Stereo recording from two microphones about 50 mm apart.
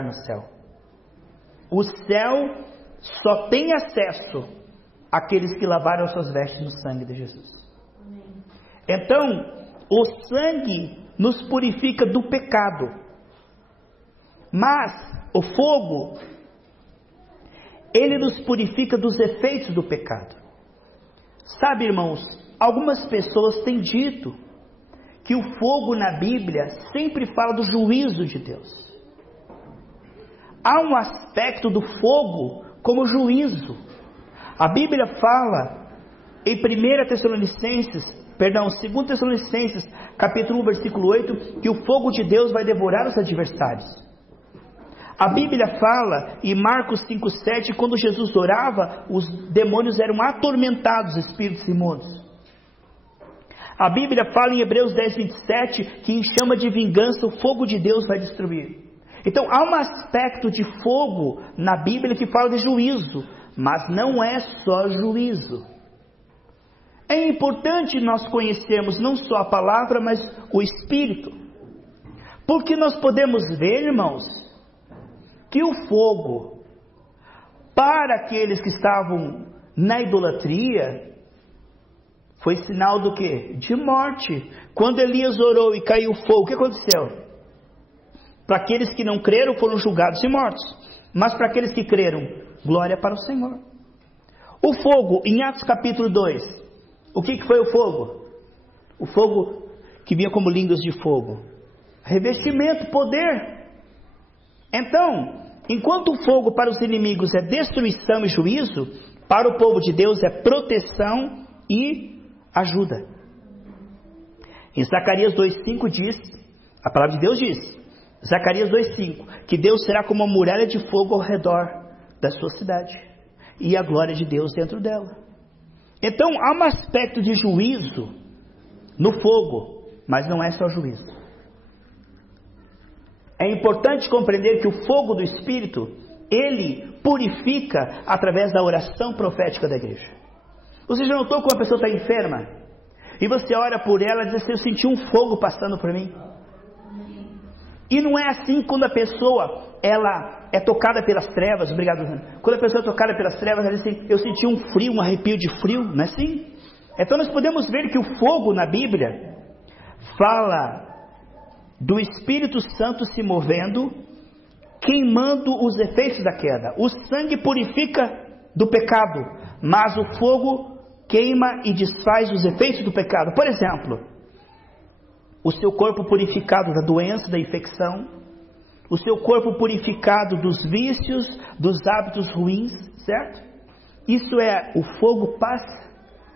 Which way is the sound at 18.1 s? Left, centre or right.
Left.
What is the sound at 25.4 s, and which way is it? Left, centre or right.
A man's voice, left.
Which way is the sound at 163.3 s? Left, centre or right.
Left.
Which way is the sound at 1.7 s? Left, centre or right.
Left.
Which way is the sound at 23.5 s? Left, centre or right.
Left.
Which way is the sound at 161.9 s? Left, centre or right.
Left.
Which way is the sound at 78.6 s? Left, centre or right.
Left.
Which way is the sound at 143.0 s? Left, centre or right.
Left.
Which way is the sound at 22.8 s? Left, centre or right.
Left.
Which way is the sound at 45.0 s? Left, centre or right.
Left.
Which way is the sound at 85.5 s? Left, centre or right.
Centre.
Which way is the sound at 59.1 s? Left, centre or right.
Left.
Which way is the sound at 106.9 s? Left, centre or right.
Left.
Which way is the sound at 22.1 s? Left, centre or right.
Left.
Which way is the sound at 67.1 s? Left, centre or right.
Left.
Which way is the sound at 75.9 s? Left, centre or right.
Left.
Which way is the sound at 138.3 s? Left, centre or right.
Left.